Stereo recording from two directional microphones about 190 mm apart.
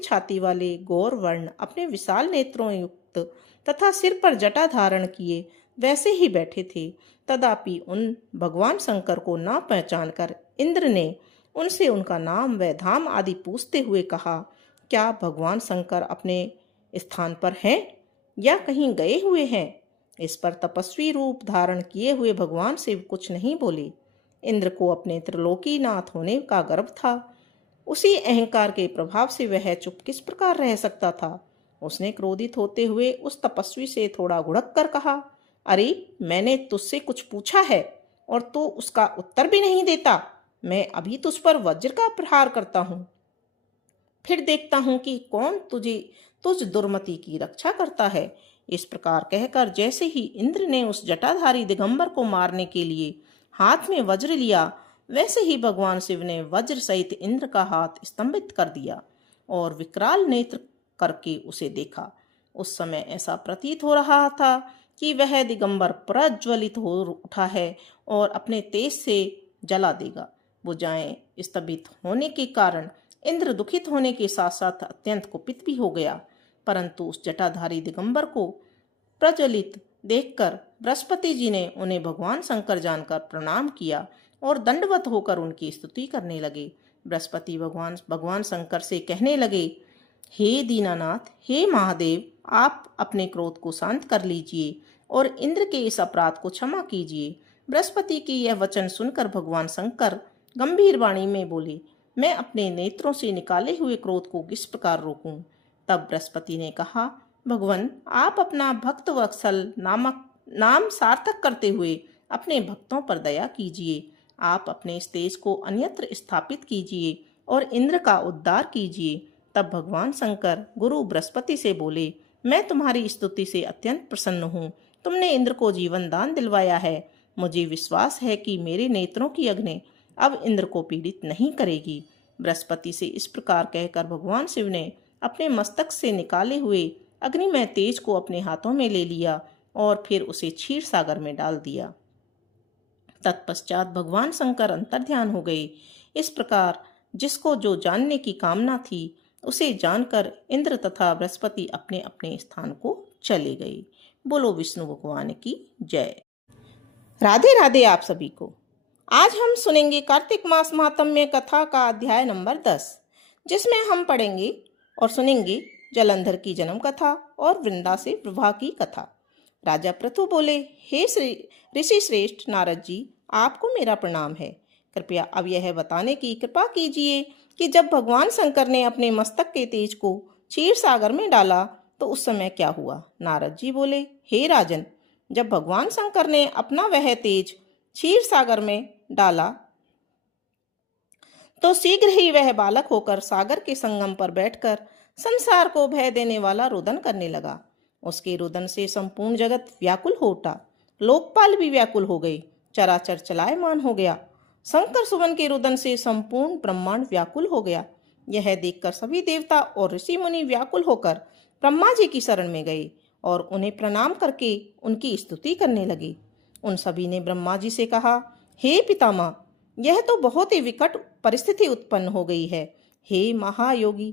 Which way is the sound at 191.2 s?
40° left (ahead or behind).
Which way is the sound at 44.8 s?
30° left (ahead or behind).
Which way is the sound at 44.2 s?
35° left (ahead or behind).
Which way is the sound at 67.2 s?
30° left (ahead or behind).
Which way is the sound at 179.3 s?
35° left (ahead or behind).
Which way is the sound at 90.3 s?
25° left (ahead or behind).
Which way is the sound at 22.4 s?
30° left (ahead or behind).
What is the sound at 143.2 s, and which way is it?
Speech, 35° left (ahead or behind).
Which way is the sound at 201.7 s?
30° left (ahead or behind).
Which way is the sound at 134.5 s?
30° left (ahead or behind).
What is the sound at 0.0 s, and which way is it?
Speech, 35° left (ahead or behind).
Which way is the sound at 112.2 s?
25° left (ahead or behind).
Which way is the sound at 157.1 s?
40° left (ahead or behind).